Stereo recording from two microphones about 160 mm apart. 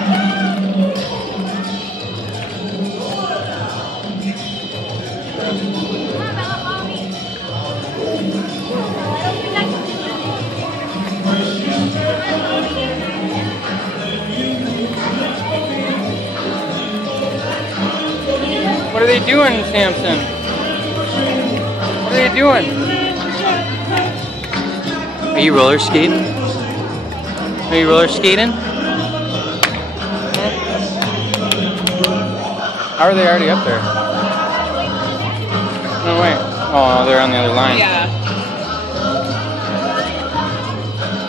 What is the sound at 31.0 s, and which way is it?
Music, 30° left (ahead or behind).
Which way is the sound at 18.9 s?
5° left (ahead or behind).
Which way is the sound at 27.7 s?
5° left (ahead or behind).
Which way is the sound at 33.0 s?
10° left (ahead or behind).